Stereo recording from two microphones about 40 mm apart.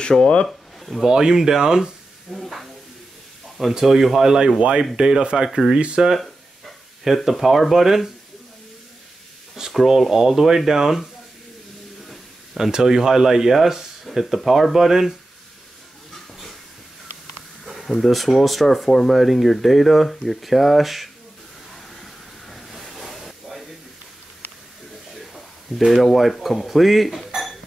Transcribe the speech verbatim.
Show up, volume down until you highlight wipe data factory reset. Hit the power button, scroll all the way down until you highlight yes, hit the power button, and this will start formatting your data, your cache. Data wipe complete.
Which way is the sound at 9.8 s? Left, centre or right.
Centre.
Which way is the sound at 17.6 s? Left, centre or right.
Centre.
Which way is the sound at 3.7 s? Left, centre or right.
Centre.